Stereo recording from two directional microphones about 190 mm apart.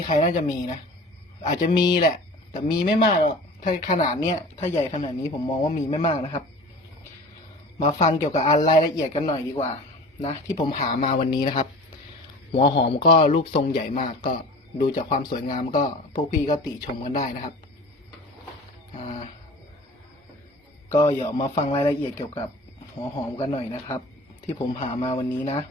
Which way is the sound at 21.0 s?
30° left (ahead or behind).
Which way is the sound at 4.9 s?
30° left (ahead or behind).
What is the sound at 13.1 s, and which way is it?
Speech, 30° left (ahead or behind).